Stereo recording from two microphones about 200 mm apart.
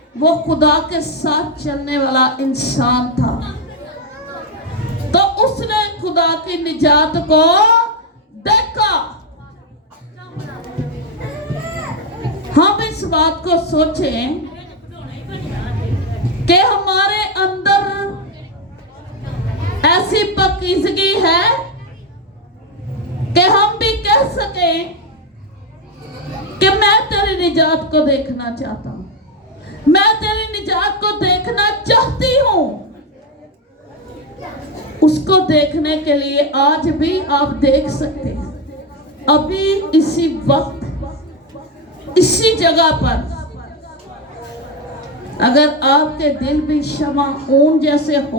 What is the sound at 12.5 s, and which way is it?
Music, 55° left (ahead or behind).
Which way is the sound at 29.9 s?
55° left (ahead or behind).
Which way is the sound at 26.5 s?
55° left (ahead or behind).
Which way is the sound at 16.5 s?
55° left (ahead or behind).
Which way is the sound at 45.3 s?
55° left (ahead or behind).